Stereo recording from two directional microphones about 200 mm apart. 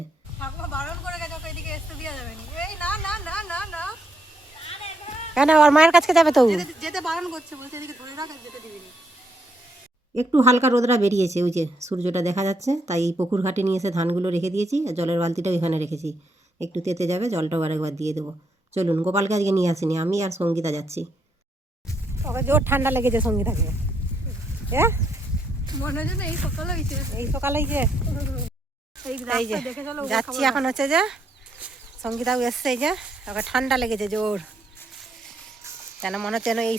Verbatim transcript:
কেন ওর মায়ের কাছে যাবে তো যেতে বারণ করছে, বলছে এদিকে ধরে রাখ, যেতে দিবি না। একটু হালকা রোদরা বেরিয়েছে, ওই যে সূর্যটা দেখা যাচ্ছে, তাই এই পুকুর ঘাটে নিয়ে এসে ধানগুলো রেখে দিয়েছি, আর জলের বালতিটাও এখানে রেখেছি, একটু তেতে যাবে, জলটাও আরেকবার দিয়ে দেবো। চলুন, গোপালকে আজকে নিয়ে আসিনি, আমি আর সঙ্গীতা যাচ্ছি। ওকে জোর ঠান্ডা লেগেছে সঙ্গীতাকে, হ্যাঁ মনে হয় না এই সকালে হয়েছে, এই সকালে হয়েছে। এই যে যাচ্ছি এখন, হচ্ছে যে সঙ্গীতাও এসছে, এই যে ওকে ঠান্ডা লেগেছে জোর, কেন মনে হচ্ছে এই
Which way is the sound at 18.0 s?
15° right (ahead or behind).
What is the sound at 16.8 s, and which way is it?
Speech, 35° right (ahead or behind).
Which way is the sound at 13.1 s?
15° right (ahead or behind).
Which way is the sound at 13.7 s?
35° right (ahead or behind).